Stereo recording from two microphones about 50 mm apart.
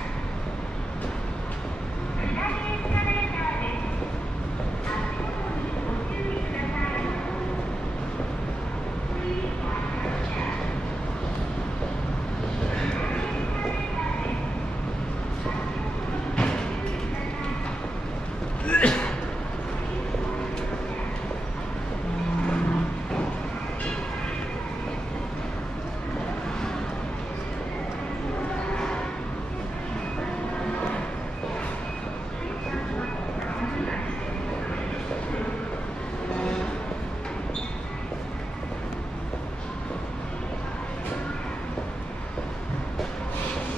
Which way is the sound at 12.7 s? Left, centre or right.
Centre.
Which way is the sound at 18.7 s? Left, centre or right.
Left.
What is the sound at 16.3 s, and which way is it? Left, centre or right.
Music, centre.